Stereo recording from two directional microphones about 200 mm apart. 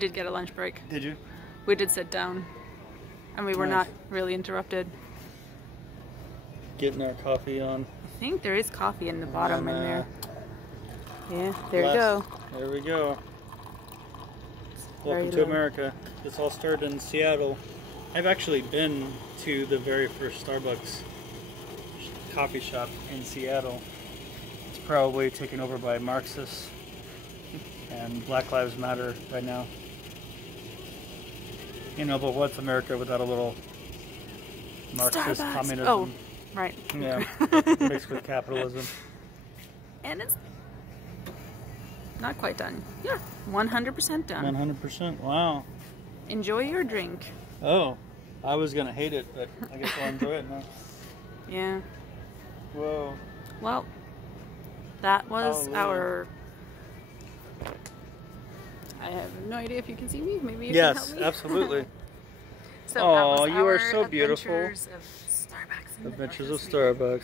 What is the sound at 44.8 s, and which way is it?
Speech, 35° right (ahead or behind).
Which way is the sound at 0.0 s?
5° left (ahead or behind).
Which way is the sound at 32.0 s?
10° left (ahead or behind).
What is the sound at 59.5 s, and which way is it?
A man's voice, centre (ahead or behind).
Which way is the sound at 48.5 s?
20° right (ahead or behind).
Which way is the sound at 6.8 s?
35° right (ahead or behind).